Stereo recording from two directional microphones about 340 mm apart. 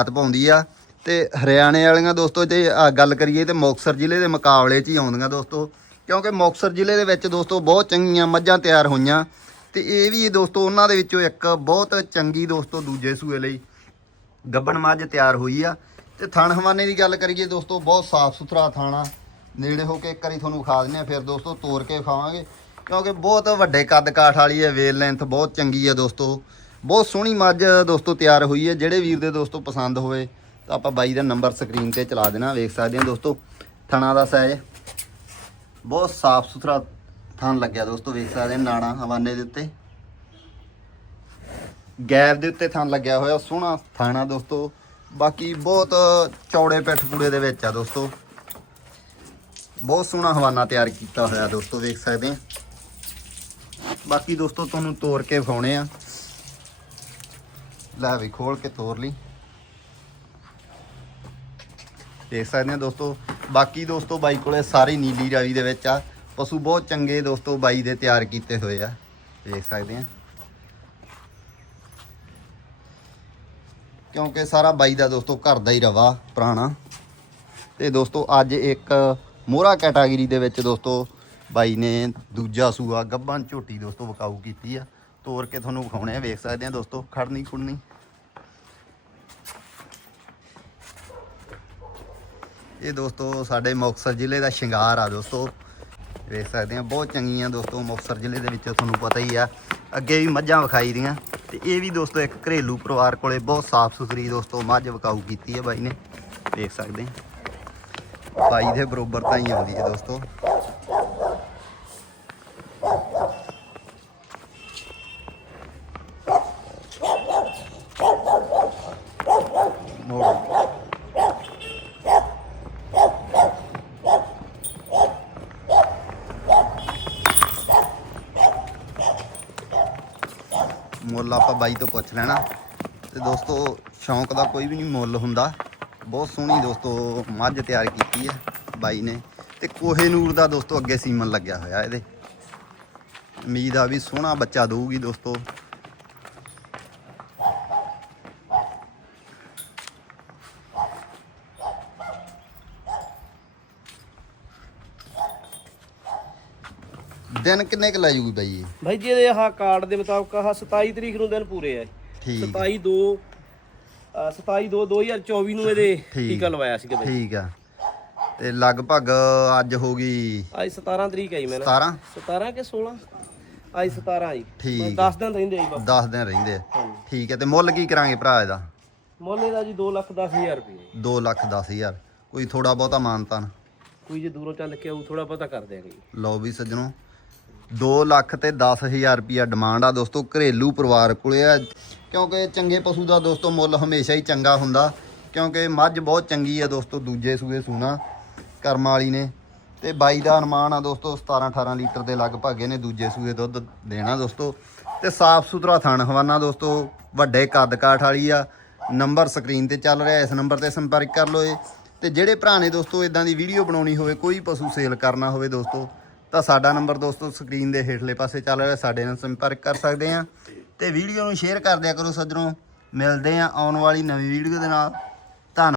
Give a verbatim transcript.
ਪਾਉਂਦੀ ਆ। ਤੇ ਹਰਿਆਣੇ ਵਾਲੀਆਂ ਦੋਸਤੋ ਜੇ ਗੱਲ ਕਰੀਏ ਤੇ ਮੁਕਤਸਰ ਜ਼ਿਲ੍ਹੇ ਦੇ ਮੁਕਾਬਲੇ 'ਚ ਹੀ ਆਉਂਦੀਆਂ ਦੋਸਤੋ, ਕਿਉਂਕਿ ਮੁਕਤਸਰ ਜ਼ਿਲ੍ਹੇ ਦੇ ਵਿੱਚ ਦੋਸਤੋ ਬਹੁਤ ਚੰਗੀਆਂ ਮੱਝਾਂ ਤਿਆਰ ਹੋਈਆਂ ਤੇ ਇਹ ਵੀ ਦੋਸਤੋ ਉਹਨਾਂ ਦੇ ਵਿੱਚੋਂ ਇੱਕ ਬਹੁਤ ਚੰਗੀ ਦੋਸਤੋ ਦੂਜੇ ਸੂਏ ਲਈ ਗੱਭਣ ਮੱਝ ਤਿਆਰ ਹੋਈ ਆ। ਤੇ ਥਣ ਹਵਾਨੇ ਦੀ ਗੱਲ ਕਰੀਏ ਦੋਸਤੋ ਬਹੁਤ ਸਾਫ਼ ਸੁਥਰਾ ਥਾਣਾ, ਨੇੜੇ ਹੋ ਕੇ ਇੱਕ ਵਾਰੀ ਤੁਹਾਨੂੰ ਵਿਖਾ ਦਿੰਦੇ ਆ, ਫਿਰ ਦੋਸਤੋ ਤੋੜ ਕੇ ਖਾਵਾਂਗੇ ਕਿਉਂਕਿ ਬਹੁਤ ਵੱਡੇ ਕੱਦ ਕਾਠ ਵਾਲੀ ਹੈ, ਵੇਲ ਲੈਂਥ ਬਹੁਤ ਚੰਗੀ ਹੈ ਦੋਸਤੋ, ਬਹੁਤ ਸੋਹਣੀ ਮੱਝ ਦੋਸਤੋ ਤਿਆਰ ਹੋਈ ਹੈ। ਜਿਹੜੇ ਵੀਰ ਦੇ ਦੋਸਤੋ ਪਸੰਦ ਹੋਵੇ ਤਾਂ ਆਪਾਂ ਬਾਈ ਦਾ ਨੰਬਰ ਸਕਰੀਨ ਤੇ ਚਲਾ ਦੇਣਾ, ਵੇਖ ਸਕਦੇ ਆ ਦੋਸਤੋ ਥਣਾ ਦਾ ਸਾਈਜ਼ ਬਹੁਤ ਸਾਫ਼ ਸੁਥਰਾ ਥਣ ਲੱਗਿਆ ਦੋਸਤੋ, ਵੇਖ ਸਕਦੇ ਨਾੜਾਂ ਹਵਾਨੇ ਦੇ ਉੱਤੇ ਗੈਪ ਦੇ ਉੱਤੇ ਥਣ ਲੱਗਿਆ ਹੋਇਆ, ਸੋਹਣਾ ਥਾਣਾ ਦੋਸਤੋ। ਬਾਕੀ ਬਹੁਤ ਚੌੜੇ ਪਿੱਠ ਪੂੜੇ ਦੇ ਵਿੱਚ ਆ ਦੋਸਤੋ, ਬਹੁਤ ਸੋਹਣਾ ਹਵਾਨਾ ਤਿਆਰ ਕੀਤਾ ਹੋਇਆ ਦੋਸਤੋ, ਵੇਖ ਸਕਦੇ ਆ। ਬਾਕੀ ਦੋਸਤੋ ਤੁਹਾਨੂੰ ਤੋੜ ਕੇ ਵਿਖਾਉਣੇ ਆ, ਲੈ ਵੀ ਖੋਲ ਕੇ ਤੋੜ ਲਈ, ਦੇਖ ਸਕਦੇ ਆ ਦੋਸਤੋ। ਬਾਕੀ ਦੋਸਤੋ ਬਾਈ ਕੋਲੇ ਸਾਰੀ ਨੀਲੀ ਰਾਵੀ ਦੇ ਵਿੱਚ ਆ, ਪਸ਼ੂ ਬਹੁਤ ਚੰਗੇ ਦੋਸਤੋ ਬਾਈ ਦੇ ਤਿਆਰ ਕੀਤੇ ਹੋਏ ਆ, ਦੇਖ ਸਕਦੇ ਆ। ਕਿਉਂਕਿ ਸਾਰਾ ਬਾਈ ਦਾ ਦੋਸਤੋ ਘਰ ਦਾ ਹੀ ਰਵਾ ਪੁਰਾਣਾ। ਤੇ ਦੋਸਤੋ ਅੱਜ ਇੱਕ ਮੋਹਰਾ ਕੈਟਾਗਰੀ ਦੇ ਵਿੱਚ ਦੋਸਤੋ ਬਾਈ ਨੇ ਦੂਜਾ ਸੂਆ ਗੱਭਣ ਝੋਟੀ ਦੋਸਤੋ ਵਿਕਾਊ ਕੀਤੀ ਆ, ਤੋੜ ਕੇ ਤੁਹਾਨੂੰ ਵਿਖਾਉਣੇ ਆ, ਵੇਖ ਸਕਦੇ ਆ ਦੋਸਤੋ ਖੜਨੀ ਖੁੜਨੀ। ਇਹ ਦੋਸਤੋ ਸਾਡੇ ਮੁਕਤਸਰ ਜ਼ਿਲ੍ਹੇ ਦਾ ਸ਼ਿੰਗਾਰ ਆ ਦੋਸਤੋ, ਵੇਖ ਸਕਦੇ ਆ ਬਹੁਤ ਚੰਗੀਆਂ ਦੋਸਤੋ ਮੁਕਤਸਰ ਜ਼ਿਲ੍ਹੇ ਦੇ ਵਿੱਚ, ਤੁਹਾਨੂੰ ਪਤਾ ਹੀ ਆ ਅੱਗੇ ਵੀ ਮੱਝਾਂ ਵਿਖਾਈ ਦੀਆਂ। ਤੇ ਇਹ ਵੀ ਦੋਸਤੋ ਇੱਕ ਘਰੇਲੂ ਪਰਿਵਾਰ ਕੋਲੇ ਬਹੁਤ ਸਾਫ਼ ਸੁਥਰੀ ਦੋਸਤੋ ਮੱਝ ਵਿਕਾਊ ਕੀਤੀ ਹੈ ਬਾਈ ਨੇ, ਵੇਖ ਸਕਦੇ ਆ ਬਾਈ ਦੇ ਬਰੋਬਰ ਤਾਂ ਹੀ ਆਉਂਦੀ ਹੈ ਦੋਸਤੋ। ਮੁੱਲ ਆਪਾਂ ਬਾਈ ਤੋਂ ਪੁੱਛ ਲੈਣਾ। ਤੇ ਦੋਸਤੋ ਸ਼ੌਂਕ ਦਾ ਕੋਈ ਵੀ ਨਹੀਂ ਮੁੱਲ ਹੁੰਦਾ, ਬਹੁਤ ਸੋਹਣੀ ਦੋਸਤੋ ਮੱਝ ਤਿਆਰ ਕੀਤੀ ਹੈ ਬਾਈ ਨੇ। ਤੇ ਕੋਹੇ ਨੂਰ ਦਾ ਦੋਸਤੋ ਅੱਗੇ ਸੀਮਨ ਲੱਗਿਆ ਹੋਇਆ ਇਹਦੇ, ਉਮੀਦ ਆ ਵੀ ਸੋਹਣਾ ਬੱਚਾ ਦਊਗੀ ਦੋਸਤੋ। ਦਿਨ ਕਿੰਨੇ ਕ ਲੈ ਜੂਗੀ ਬਾਈ? ਬਾਈ ਜੀ ਇਹਦੇ ਆਹ ਕਾਰਡ ਦੇ ਮੁਤਾਬਕ ਆਹ ਸਤਾਈ ਤਰੀਕ ਨੂੰ ਦਿਨ ਪੂਰੇ ਆ, ਸਤਾਈ ਦੋ ਸਤਾਈ ਦੋ ਦੋ ਹਜ਼ਾਰ ਚੌਵੀ ਨੂੰ ਇਹਦੇ ਟੀਕਾ ਲਵਾਇਆ ਸੀਗਾ ਬਾਈ। ਠੀਕ ਆ। ਤੇ ਲਗਭਗ ਅੱਜ ਹੋ ਗਈ ਅੱਜ ਸਤਾਰਾਂ ਤਰੀਕ ਆਈ, ਮੈਂ ਸਤਾਰਾਂ ਸਤਾਰਾਂ ਕਿ ਸੋਲਾਂ ਅੱਜ ਸਤਾਰਾਂ ਆਈ। ਠੀਕ, ਦਸ ਦਿਨ ਰਹਿੰਦੇ ਆ ਜੀ, ਦਸ ਦਿਨ ਰਹਿੰਦੇ ਆ। ਠੀਕ ਹੈ। ਤੇ ਮੁੱਲ ਕੀ ਕਰਾਂਗੇ ਭਰਾ ਇਹਦਾ? ਮੁੱਲ ਇਹਦਾ ਜੀ ਦੋ ਲੱਖ ਦਸ ਹਜ਼ਾਰ ਰੁਪਏ। ਦੋ ਲੱਖ ਦਸ ਹਜ਼ਾਰ। ਕੋਈ ਥੋੜਾ ਬਹੁਤਾ ਮਾਨਤਾਨ ਕੋਈ ਜੇ ਦੂਰੋਂ ਚੱਲ ਕੇ ਆਊ ਥੋੜਾ ਬਹੁਤਾ ਕਰ ਦਿਆਂਗੇ। ਲਓ ਵੀ ਸੱਜਣੋ ਦੋ ਲੱਖ ਤੇ ਦਸ ਹਜ਼ਾਰ ਰੁਪਇਆ ਡਿਮਾਂਡ ਆ ਦੋਸਤੋ, ਘਰੇਲੂ ਪਰਿਵਾਰ ਕੋਲੇ ਆ। ਕਿਉਂਕਿ ਚੰਗੇ ਪਸ਼ੂ ਦਾ ਦੋਸਤੋ ਮੁੱਲ ਹਮੇਸ਼ਾ ਹੀ ਚੰਗਾ ਹੁੰਦਾ, ਕਿਉਂਕਿ ਮੱਝ ਬਹੁਤ ਚੰਗੀ ਆ ਦੋਸਤੋ, ਦੂਜੇ ਸੂਏ ਸੂਣਾ ਕਰਮ ਵਾਲੀ ਨੇ। ਤੇ ਬਾਈ ਦਾ ਅਨੁਮਾਨ ਆ ਦੋਸਤੋ ਸਤਾਰਾਂ ਅਠਾਰਾਂ ਲੀਟਰ ਦੇ ਲਗਭਗ ਇਹਨੇ ਦੂਜੇ ਸੂਏ ਦੁੱਧ ਦੇਣਾ ਦੋਸਤੋ। ਤੇ ਸਾਫ਼ ਸੁਥਰਾ ਥਣ ਹਵਾਨਾ ਦੋਸਤੋ, ਵੱਡੇ ਕੱਦ ਕਾਠ ਵਾਲੀ ਆ। ਨੰਬਰ ਸਕਰੀਨ ਤੇ ਚੱਲ ਰਿਹਾ, ਇਸ ਨੰਬਰ ਤੇ ਸੰਪਰਕ ਕਰ ਲਓ। ਤੇ ਜਿਹੜੇ ਭਰਾ ਨੇ ਦੋਸਤੋ ਇਦਾਂ ਦੀ ਵੀਡੀਓ ਬਣਾਉਣੀ ਹੋਵੇ, ਕੋਈ ਪਸ਼ੂ ਸੇਲ ਕਰਨਾ ਹੋਵੇ ਦੋਸਤੋ, ਤਾਂ ਸਾਡਾ ਨੰਬਰ ਦੋਸਤੋ ਸਕਰੀਨ ਦੇ ਹੇਠਲੇ ਪਾਸੇ ਚੱਲ ਰਿਹਾ, ਸਾਡੇ ਨਾਲ ਸੰਪਰਕ ਕਰ ਸਕਦੇ ਆ। ਤੇ ਵੀਡੀਓ ਨੂੰ ਸ਼ੇਅਰ ਕਰ ਦਿਆ ਕਰੋ ਸੱਜਣੋ। ਮਿਲਦੇ ਆ ਆਉਣ ਵਾਲੀ ਨਵੀਂ ਵੀਡੀਓ ਦੇ ਨਾਲ।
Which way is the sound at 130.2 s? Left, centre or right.
Centre.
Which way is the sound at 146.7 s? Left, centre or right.
Centre.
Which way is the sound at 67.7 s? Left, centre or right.
Centre.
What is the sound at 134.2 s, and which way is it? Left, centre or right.
A man's voice, centre.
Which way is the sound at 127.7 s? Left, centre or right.
Right.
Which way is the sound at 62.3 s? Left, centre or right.
Centre.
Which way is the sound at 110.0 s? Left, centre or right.
Centre.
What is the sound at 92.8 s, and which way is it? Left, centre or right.
Speech, centre.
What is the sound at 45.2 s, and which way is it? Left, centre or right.
Speech, centre.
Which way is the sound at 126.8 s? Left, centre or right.
Centre.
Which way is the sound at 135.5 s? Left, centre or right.
Centre.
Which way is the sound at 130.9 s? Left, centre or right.
Centre.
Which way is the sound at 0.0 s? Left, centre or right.
Centre.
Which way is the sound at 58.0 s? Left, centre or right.
Centre.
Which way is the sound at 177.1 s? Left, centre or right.
Centre.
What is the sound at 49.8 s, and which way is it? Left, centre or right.
Speech, centre.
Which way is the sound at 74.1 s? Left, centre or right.
Centre.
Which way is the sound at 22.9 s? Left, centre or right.
Centre.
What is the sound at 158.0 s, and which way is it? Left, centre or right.
Speech, centre.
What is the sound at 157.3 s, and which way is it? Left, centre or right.
Speech, centre.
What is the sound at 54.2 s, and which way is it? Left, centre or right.
Speech, centre.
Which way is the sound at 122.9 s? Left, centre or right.
Centre.